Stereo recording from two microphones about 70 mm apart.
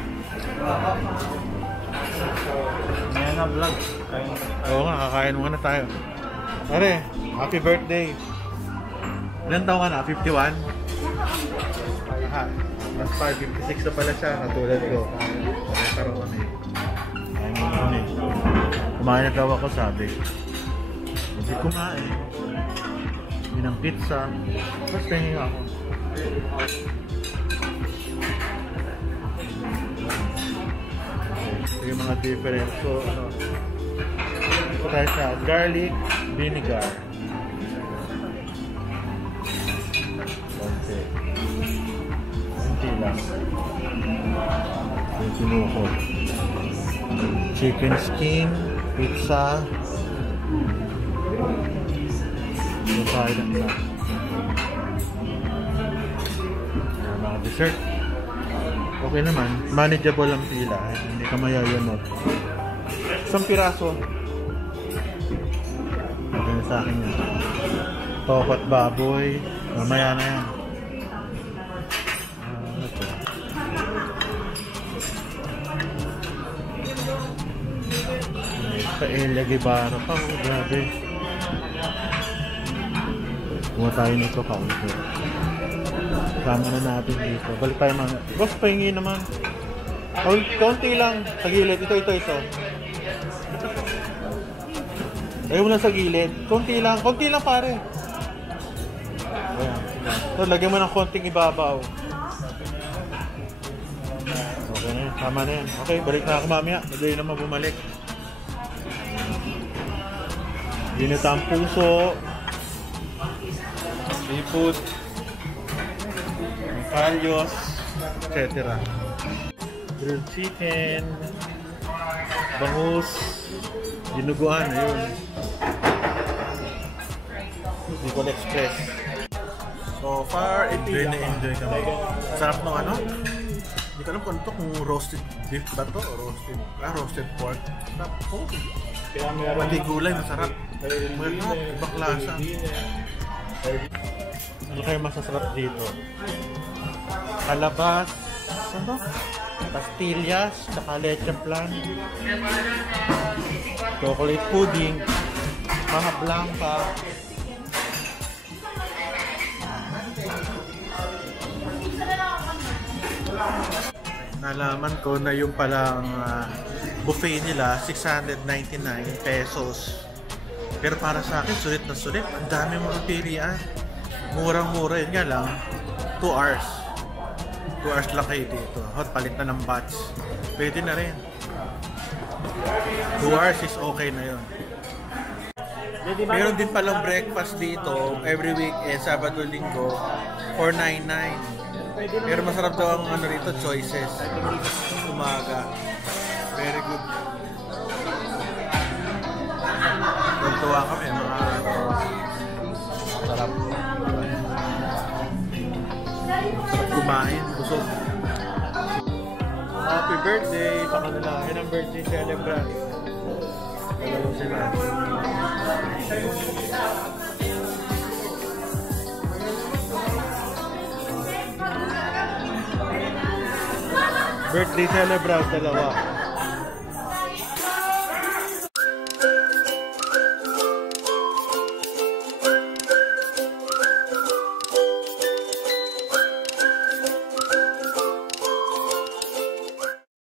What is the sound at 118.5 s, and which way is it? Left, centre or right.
Music, centre.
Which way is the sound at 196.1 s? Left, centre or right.
Centre.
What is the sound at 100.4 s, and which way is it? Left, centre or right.
Speech, right.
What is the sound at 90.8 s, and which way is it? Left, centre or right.
Speech, right.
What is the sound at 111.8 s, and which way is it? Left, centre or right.
Speech, right.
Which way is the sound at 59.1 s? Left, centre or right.
Centre.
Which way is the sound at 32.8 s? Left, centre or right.
Centre.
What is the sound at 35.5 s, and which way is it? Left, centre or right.
Speech, right.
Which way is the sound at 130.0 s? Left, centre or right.
Centre.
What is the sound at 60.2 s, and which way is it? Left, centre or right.
Speech, centre.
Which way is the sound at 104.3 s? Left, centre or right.
Centre.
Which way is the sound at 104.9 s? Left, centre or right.
Centre.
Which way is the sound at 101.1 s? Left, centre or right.
Right.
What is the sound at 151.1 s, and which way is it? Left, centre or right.
Speech, centre.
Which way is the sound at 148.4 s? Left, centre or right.
Centre.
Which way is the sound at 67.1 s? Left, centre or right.
Centre.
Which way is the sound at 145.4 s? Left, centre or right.
Centre.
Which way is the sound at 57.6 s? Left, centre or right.
Right.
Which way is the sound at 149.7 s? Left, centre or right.
Right.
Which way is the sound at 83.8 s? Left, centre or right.
Centre.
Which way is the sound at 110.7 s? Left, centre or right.
Centre.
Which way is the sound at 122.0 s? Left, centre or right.
Centre.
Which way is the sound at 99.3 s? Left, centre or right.
Centre.